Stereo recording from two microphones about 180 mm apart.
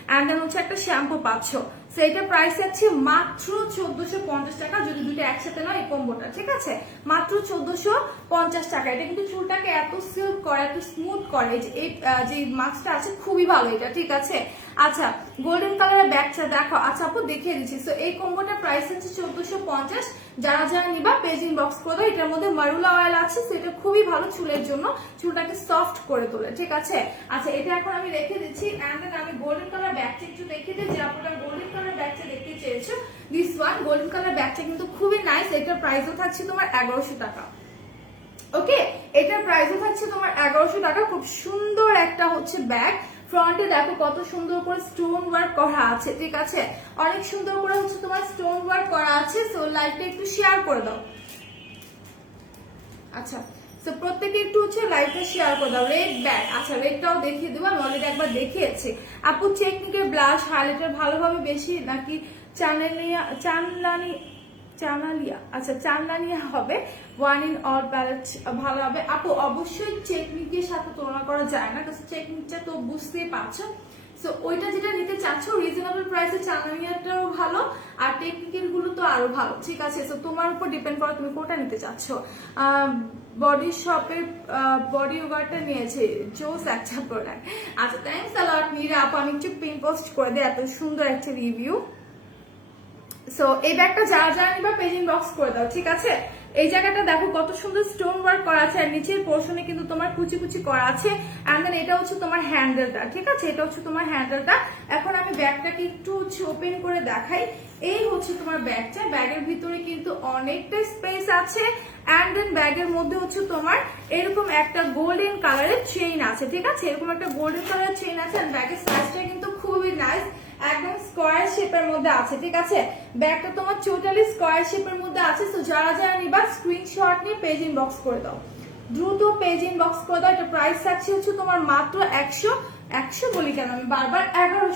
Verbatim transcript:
And then হচ্ছে একটা shampoo পাচ্ছ। সো এটা প্রাইস আছে মাত্র চোদ্দশো পঞ্চাশ টাকা, যদি দুটো একসাথে নয় এই কম্বোটা, ঠিক আছে, মাত্র চোদ্দশো পঞ্চাশ টাকা। এটা কিন্তু চুলটাকে এত সিল্ক করে, এত স্মুথ করে, যে মাস্কটা আছে খুবই ভালো এটা, ঠিক আছে। আচ্ছা গোল্ডেন কালারের ব্যাগটা দেখো, আচ্ছা আপু দেখিয়ে দিচ্ছি। সো এই কম্বোটা প্রাইস হচ্ছে চোদ্দশো পঞ্চাশ, যারা যারা নিবা পেজ ইনবক্স করে দাও। এটার মধ্যে মারুলা অয়েল আছে, সেটা খুবই ভালো চুলের জন্য, চুলটাকে সফট করে তোলে, ঠিক আছে। আচ্ছা এটা এখন আমি রেখে দিচ্ছি। এন্ড দেন আমি গোল্ডেন কালার ব্যাগটা একটু দেখিয়ে দিই, যে আপনারা গোল্ডেন কালার ব্যাগটা দেখতে চেয়েছো। দিস ওয়ান গোল্ডেন কালার ব্যাগটা কিন্তু খুবই নাইস, এটার প্রাইসও থাকছে তোমার এগারোশো টাকা। ওকে, এটার প্রাইসও থাকছে তোমার এগারোশো টাকা। খুব সুন্দর একটা হচ্ছে ব্যাগ, ফ্রন্টে দেখো কত সুন্দর করে স্টোন ওয়ার্ক করা আছে, ঠিক আছে, অনেক সুন্দর করে হচ্ছে তোমার স্টোন ওয়ার্ক করা আছে। সো লাইভটা একটু শেয়ার করে দাও। আচ্ছা তো প্রত্যেকে একটু হচ্ছে লাইভটা শেয়ার করে দাও। রেড ব্যাগ, আচ্ছা রেডটাও দেখিয়ে দেবো, আমি অলরেডি একবার দেখিয়েছি। আপু টেকনিকের ব্লাশ হাইলাইটার ভালোভাবে বেশি নাকি চানালিয়া চানলানি চানালিয়া আচ্ছা চানলানিয়া হবে, ওয়ান ইন অল প্যালেট ভালো হবে। আপু অবশ্যই টেকনিকের সাথে তুলনা করা যায় না, কারণ টেকনিকটা তো বুঝতেই পারছো। সো ওইটা যেটা নিতে চাচ্ছ রিজনেবল প্রাইসে চানালিয়াটাও ভালো, আর টেকনিকের গুলো তো আরো ভালো, ঠিক আছে। সো তোমার উপর ডিপেন্ড করে তুমি কোনটা নিতে চাচ্ছ। বডি শপের বডি ওয়ারটা নিয়েছে, জোস একটা প্রোডাক্ট। আচ্ছা থ্যাংকস আ লট নীরা আপু, আমি একটু পিন পোস্ট করে দিই, এত সুন্দর একটা রিভিউ। সো এই ব্যাগটা যারা যারা নিবা পেজ ইনবক্স করে দাও, ঠিক আছে। এই জায়গাটা দেখো কত সুন্দর স্টোন ওয়ার্ক করা আছে, আর নিচের পোর্শনে কিন্তু তোমার কুচি কুচি করা আছে। এন্ড দেন এটা হচ্ছে তোমার হ্যান্ডেলটা, ঠিক আছে, এটা হচ্ছে তোমার হ্যান্ডেলটা। এখন আমি ব্যাগটাকে একটু হচ্ছে ওপেন করে দেখাই। এই হচ্ছে তোমার ব্যাগটা, ব্যাগের ভিতরে কিন্তু অনেকটা স্পেস আছে। এন্ড দেন ব্যাগের মধ্যে হচ্ছে তোমার এরকম একটা গোল্ডেন কালারের চেইন আছে, ঠিক আছে, এরকম একটা গোল্ডেন কালারের চেইন আছে। আর ব্যাগের সাইজটা কিন্তু খুবই নাইস, একদম স্কোয়ার শেপের মধ্যে আছে, ঠিক আছে। ব্যাগটা তোমার টোটালি স্কোয়ার শেপের মধ্যে আছে। তো যারা যারা নিবা স্ক্রিনশট নিয়ে পেজ ইনবক্স করে দাও, দ্রুত পেজ ইনবক্স করে দাও। এটা প্রাইস থাকছে হচ্ছে তোমার মাত্র একশো একশো বলি কেন আমি বারবার এগারোশো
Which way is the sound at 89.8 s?
15° left (ahead or behind).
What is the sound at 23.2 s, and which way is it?
A woman's voice, 15° left (ahead or behind).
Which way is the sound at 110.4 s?
15° left (ahead or behind).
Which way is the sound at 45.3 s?
10° left (ahead or behind).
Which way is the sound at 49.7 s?
20° left (ahead or behind).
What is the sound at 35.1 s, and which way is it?
A woman's voice, 20° left (ahead or behind).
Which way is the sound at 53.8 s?
20° left (ahead or behind).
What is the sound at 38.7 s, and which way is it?
A woman's voice, 15° left (ahead or behind).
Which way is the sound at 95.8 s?
10° left (ahead or behind).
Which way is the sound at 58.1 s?
15° left (ahead or behind).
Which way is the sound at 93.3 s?
15° left (ahead or behind).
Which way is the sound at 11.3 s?
15° left (ahead or behind).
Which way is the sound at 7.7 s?
15° left (ahead or behind).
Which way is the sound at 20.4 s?
15° left (ahead or behind).